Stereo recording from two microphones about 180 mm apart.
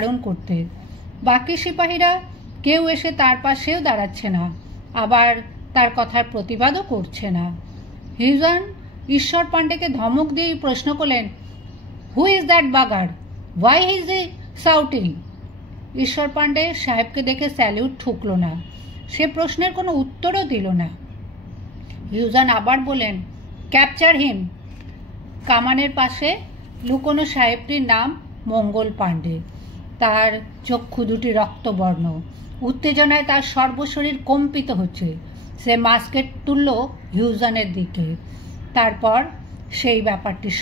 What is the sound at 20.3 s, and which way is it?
A woman's voice, 30° right (ahead or behind).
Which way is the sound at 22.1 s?
30° right (ahead or behind).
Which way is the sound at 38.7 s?
30° right (ahead or behind).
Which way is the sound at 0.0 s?
30° right (ahead or behind).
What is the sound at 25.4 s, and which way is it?
A woman's voice, 35° right (ahead or behind).